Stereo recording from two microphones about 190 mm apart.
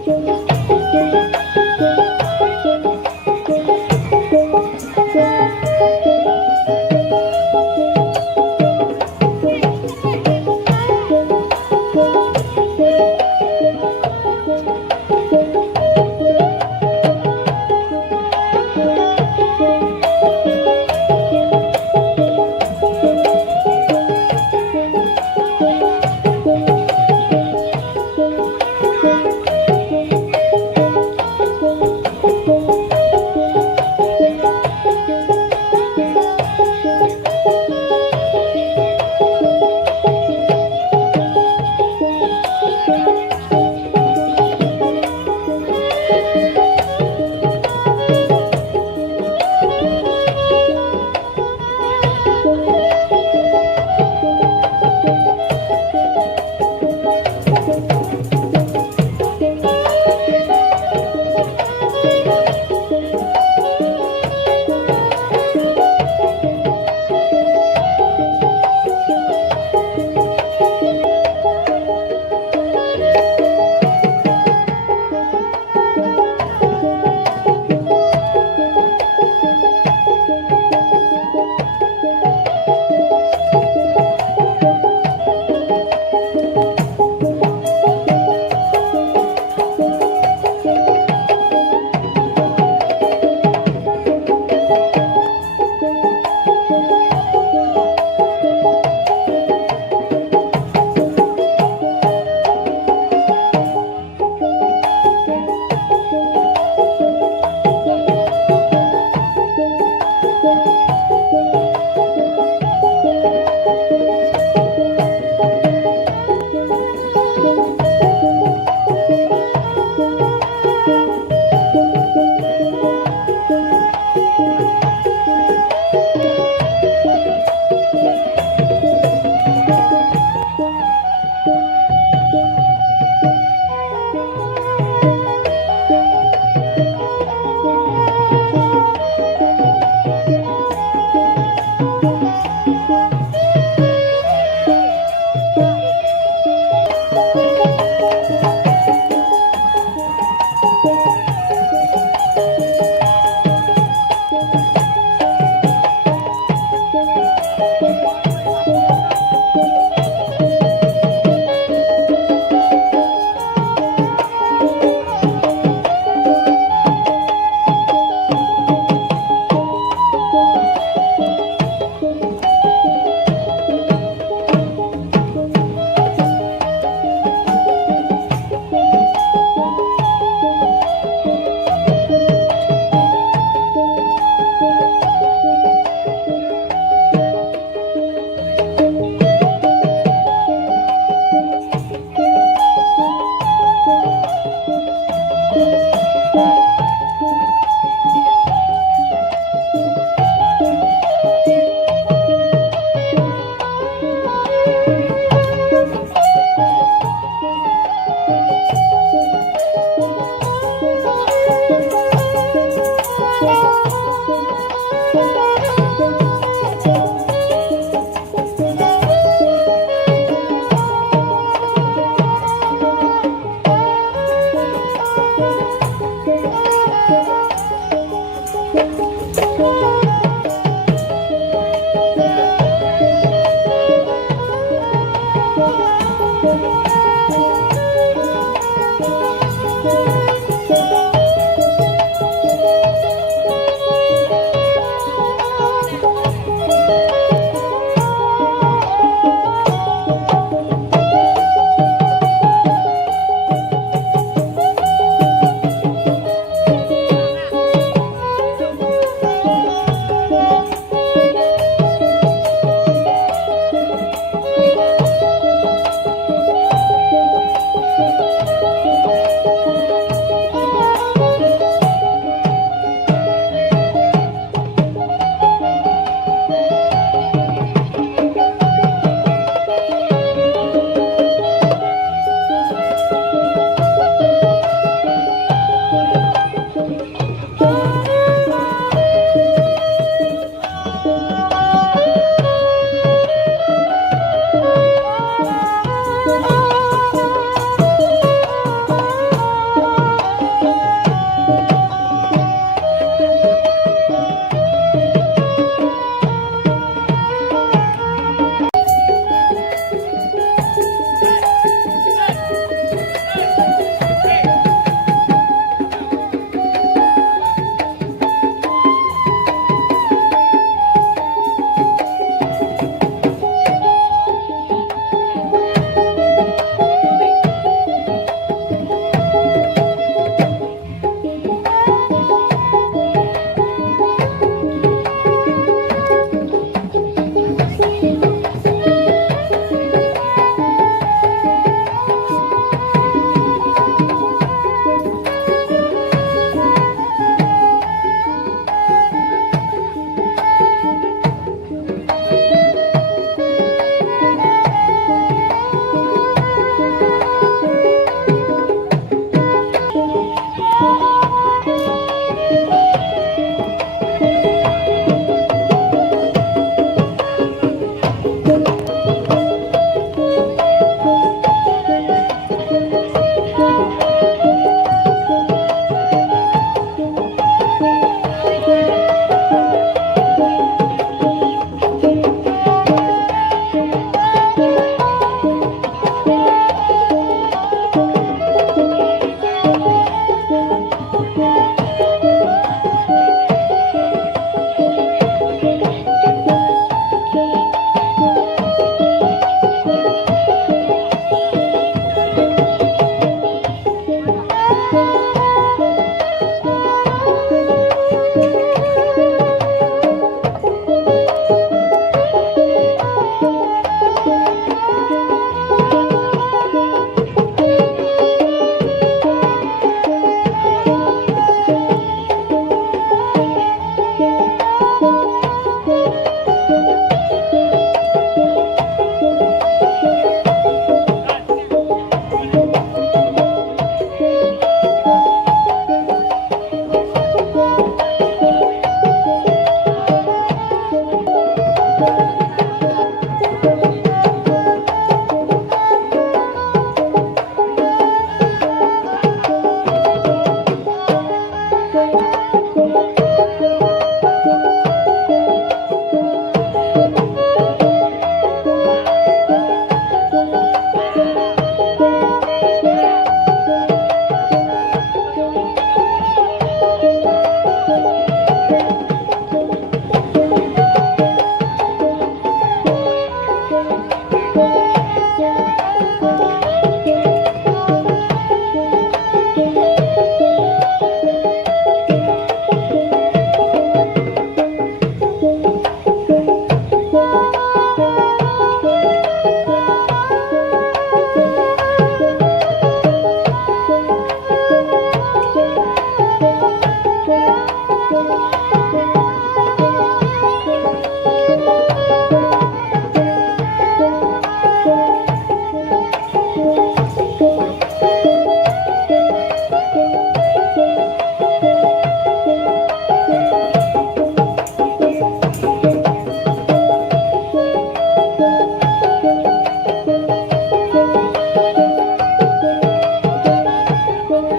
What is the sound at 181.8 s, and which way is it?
Music, 45° right (ahead or behind).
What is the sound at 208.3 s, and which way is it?
Music, 35° right (ahead or behind).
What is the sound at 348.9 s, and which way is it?
Music, 50° right (ahead or behind).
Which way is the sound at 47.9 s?
35° right (ahead or behind).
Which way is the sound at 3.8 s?
35° right (ahead or behind).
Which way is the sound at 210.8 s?
35° right (ahead or behind).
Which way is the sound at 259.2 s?
40° right (ahead or behind).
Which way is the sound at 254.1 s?
35° right (ahead or behind).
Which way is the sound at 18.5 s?
35° right (ahead or behind).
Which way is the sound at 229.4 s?
35° right (ahead or behind).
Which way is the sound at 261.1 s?
40° right (ahead or behind).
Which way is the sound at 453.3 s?
25° right (ahead or behind).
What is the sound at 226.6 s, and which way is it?
Music, 45° right (ahead or behind).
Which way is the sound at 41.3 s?
30° right (ahead or behind).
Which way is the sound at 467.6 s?
25° right (ahead or behind).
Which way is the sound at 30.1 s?
50° right (ahead or behind).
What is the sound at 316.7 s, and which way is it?
Music, 50° right (ahead or behind).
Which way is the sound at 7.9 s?
45° right (ahead or behind).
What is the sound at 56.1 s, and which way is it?
Music, 40° right (ahead or behind).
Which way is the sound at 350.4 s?
50° right (ahead or behind).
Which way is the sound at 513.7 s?
30° right (ahead or behind).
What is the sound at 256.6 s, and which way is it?
Music, 35° right (ahead or behind).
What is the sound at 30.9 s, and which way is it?
Music, 35° right (ahead or behind).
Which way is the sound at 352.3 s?
55° right (ahead or behind).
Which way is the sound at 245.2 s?
35° right (ahead or behind).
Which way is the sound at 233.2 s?
40° right (ahead or behind).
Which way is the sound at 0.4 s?
35° right (ahead or behind).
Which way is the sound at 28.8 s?
35° right (ahead or behind).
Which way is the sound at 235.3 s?
40° right (ahead or behind).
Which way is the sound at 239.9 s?
45° right (ahead or behind).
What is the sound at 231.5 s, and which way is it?
Tabla, 45° right (ahead or behind).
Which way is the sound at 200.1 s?
30° right (ahead or behind).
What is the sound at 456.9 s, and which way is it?
Music, 25° right (ahead or behind).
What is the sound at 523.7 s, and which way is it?
Music, 30° right (ahead or behind).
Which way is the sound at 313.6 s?
50° right (ahead or behind).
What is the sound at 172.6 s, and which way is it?
Music, 40° right (ahead or behind).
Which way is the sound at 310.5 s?
55° right (ahead or behind).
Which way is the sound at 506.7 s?
35° right (ahead or behind).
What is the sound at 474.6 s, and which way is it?
Music, 20° right (ahead or behind).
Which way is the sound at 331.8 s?
45° right (ahead or behind).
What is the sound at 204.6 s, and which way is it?
Music, 35° right (ahead or behind).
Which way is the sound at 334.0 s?
50° right (ahead or behind).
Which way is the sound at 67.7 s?
40° right (ahead or behind).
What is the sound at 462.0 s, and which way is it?
Music, 20° right (ahead or behind).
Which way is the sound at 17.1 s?
45° right (ahead or behind).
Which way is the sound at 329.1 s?
40° right (ahead or behind).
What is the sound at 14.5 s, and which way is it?
Music, 40° right (ahead or behind).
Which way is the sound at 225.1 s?
40° right (ahead or behind).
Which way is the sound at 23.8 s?
45° right (ahead or behind).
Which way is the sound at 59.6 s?
35° right (ahead or behind).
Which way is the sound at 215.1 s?
35° right (ahead or behind).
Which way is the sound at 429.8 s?
30° right (ahead or behind).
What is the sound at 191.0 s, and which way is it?
Music, 40° right (ahead or behind).